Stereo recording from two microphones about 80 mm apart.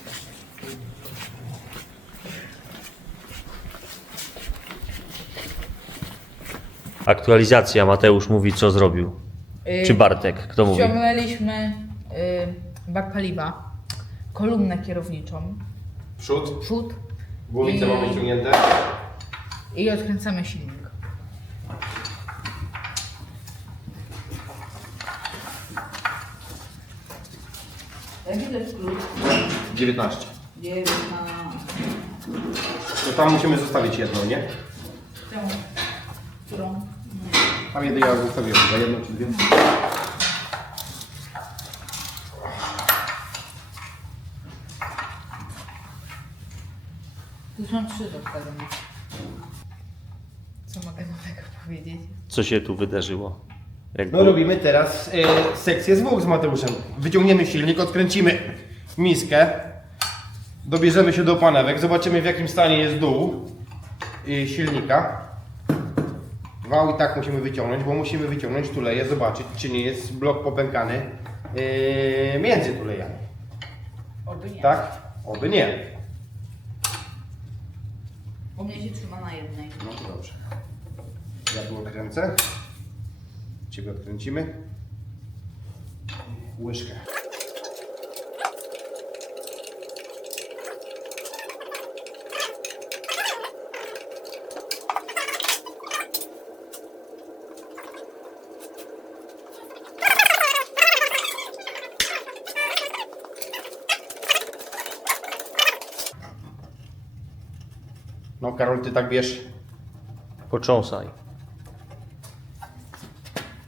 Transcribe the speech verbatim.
Aktualizacja. Mateusz mówi, co zrobił. Yy, Czy Bartek? Kto mówi? Ściągnęliśmy yy, bak paliwa, kolumnę kierowniczą. Przód. Przód. Głowice mamy ściągnięte. I odkręcamy silnik. Jaki to jest klucz? dziewiętnaście. dziewiętnaście. To tam musimy zostawić jedną, nie? Którą? Którą? Tam jedną ja zostawiłem, za jedną czy dwie. Tu są trzy zostawione. Co mogę do tego powiedzieć? Co się tu wydarzyło? Jak no było? Robimy teraz y, sekcję zwłok z Mateuszem. Wyciągniemy silnik, odkręcimy miskę, dobierzemy się do panewek, zobaczymy w jakim stanie jest dół y, silnika. Wał i tak musimy wyciągnąć, bo musimy wyciągnąć tuleje, zobaczyć czy nie jest blok popękany y, między tulejami. Oby nie. Tak? Oby nie. U mnie się trzyma na jednej. No to dobrze. Ja tu odkręcę. Ciebie odkręcimy. Łyżkę. No Karol, ty tak bierz. Począsaj.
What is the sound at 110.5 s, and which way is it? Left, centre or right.
Speech, centre.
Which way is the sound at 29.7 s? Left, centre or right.
Centre.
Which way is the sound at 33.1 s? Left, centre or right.
Centre.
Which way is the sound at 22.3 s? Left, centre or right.
Centre.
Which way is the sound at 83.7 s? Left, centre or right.
Centre.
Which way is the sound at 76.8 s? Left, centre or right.
Centre.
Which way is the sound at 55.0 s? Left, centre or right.
Centre.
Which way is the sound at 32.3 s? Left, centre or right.
Centre.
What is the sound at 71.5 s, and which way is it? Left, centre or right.
Speech, centre.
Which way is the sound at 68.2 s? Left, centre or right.
Centre.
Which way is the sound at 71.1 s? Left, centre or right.
Centre.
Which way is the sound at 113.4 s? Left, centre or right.
Centre.